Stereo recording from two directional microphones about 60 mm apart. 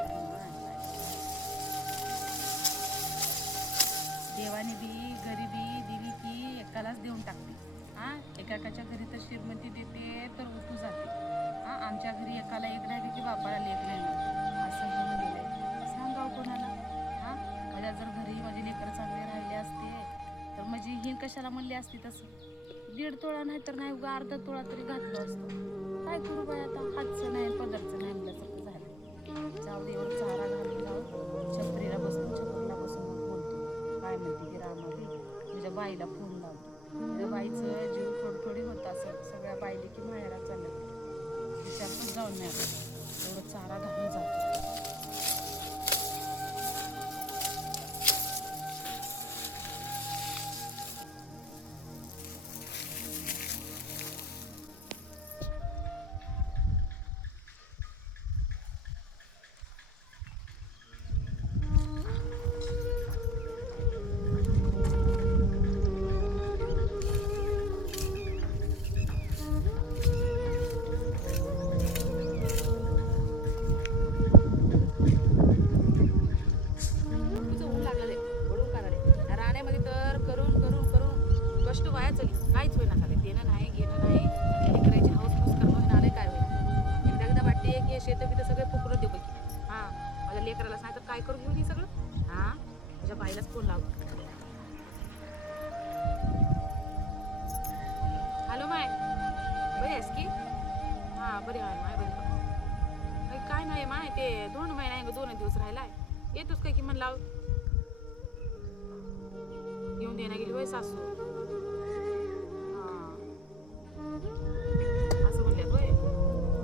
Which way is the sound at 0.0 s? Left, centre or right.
Centre.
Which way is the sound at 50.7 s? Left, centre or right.
Centre.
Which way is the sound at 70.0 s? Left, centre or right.
Centre.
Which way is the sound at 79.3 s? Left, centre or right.
Centre.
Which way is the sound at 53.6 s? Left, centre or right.
Centre.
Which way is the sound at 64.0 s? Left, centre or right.
Centre.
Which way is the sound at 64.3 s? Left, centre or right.
Centre.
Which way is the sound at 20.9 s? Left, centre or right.
Centre.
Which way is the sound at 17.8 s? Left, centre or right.
Centre.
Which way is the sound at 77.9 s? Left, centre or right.
Centre.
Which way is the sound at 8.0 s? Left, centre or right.
Centre.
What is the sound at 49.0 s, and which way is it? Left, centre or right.
Music, left.